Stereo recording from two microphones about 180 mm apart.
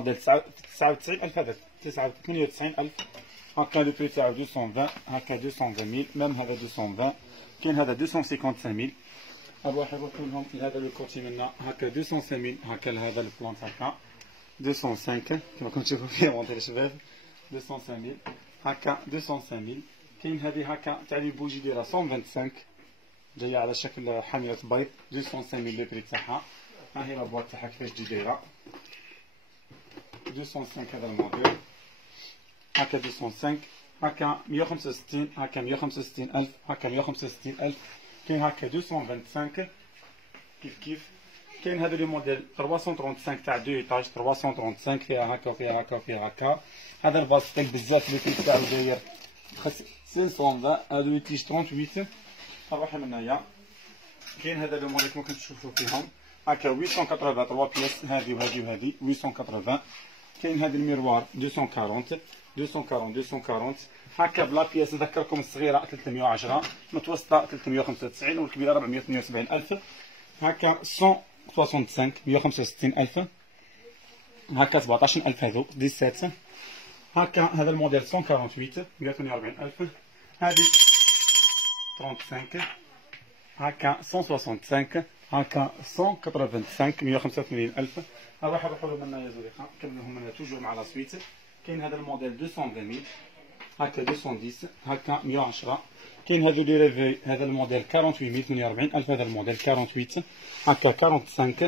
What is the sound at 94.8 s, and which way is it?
Speech, 30° left (ahead or behind).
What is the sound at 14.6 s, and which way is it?
Speech, 20° left (ahead or behind).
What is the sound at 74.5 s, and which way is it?
Speech, 30° left (ahead or behind).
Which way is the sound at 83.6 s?
10° left (ahead or behind).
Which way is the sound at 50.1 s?
30° left (ahead or behind).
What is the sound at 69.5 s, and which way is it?
Speech, 40° left (ahead or behind).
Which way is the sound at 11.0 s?
35° left (ahead or behind).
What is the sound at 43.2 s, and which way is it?
Speech, centre (ahead or behind).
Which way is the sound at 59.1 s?
25° left (ahead or behind).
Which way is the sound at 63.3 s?
25° left (ahead or behind).